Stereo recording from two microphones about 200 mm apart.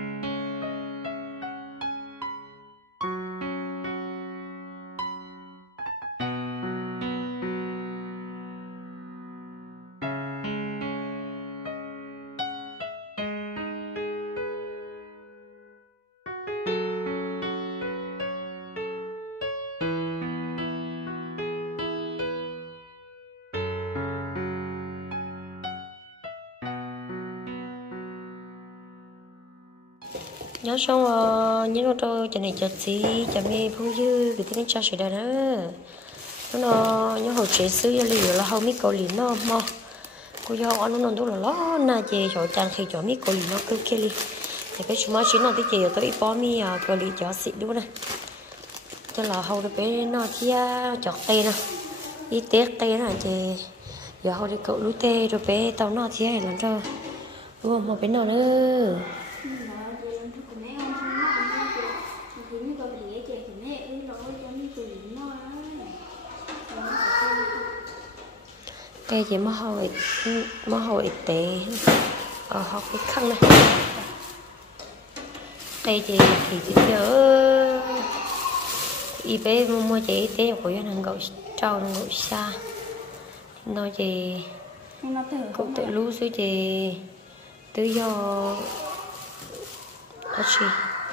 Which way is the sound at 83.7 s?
5° right (ahead or behind).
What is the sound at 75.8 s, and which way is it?
Speech, 10° right (ahead or behind).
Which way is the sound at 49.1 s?
10° right (ahead or behind).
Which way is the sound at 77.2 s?
5° right (ahead or behind).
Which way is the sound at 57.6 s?
30° right (ahead or behind).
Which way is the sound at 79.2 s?
10° right (ahead or behind).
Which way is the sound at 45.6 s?
10° right (ahead or behind).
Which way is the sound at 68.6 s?
20° right (ahead or behind).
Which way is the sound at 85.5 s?
10° right (ahead or behind).